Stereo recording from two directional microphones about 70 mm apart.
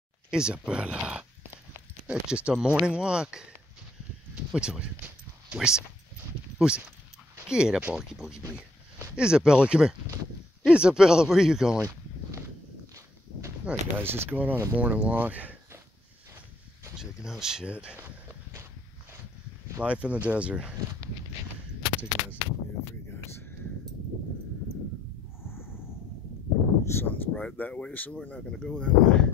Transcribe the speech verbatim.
Isabella. It's just a morning walk. What's it? Where's it? Who's it? Get a boogie boogie boogie. Isabella, come here. Isabella, where are you going? Alright guys, just going on a morning walk. Checking out shit. Life in the desert. Taking this video for you guys. The sun's bright that way, so we're not going to go that way.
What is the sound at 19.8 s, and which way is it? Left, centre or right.
Speech, centre.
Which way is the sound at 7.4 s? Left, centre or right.
Centre.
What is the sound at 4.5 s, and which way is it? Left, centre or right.
Speech, centre.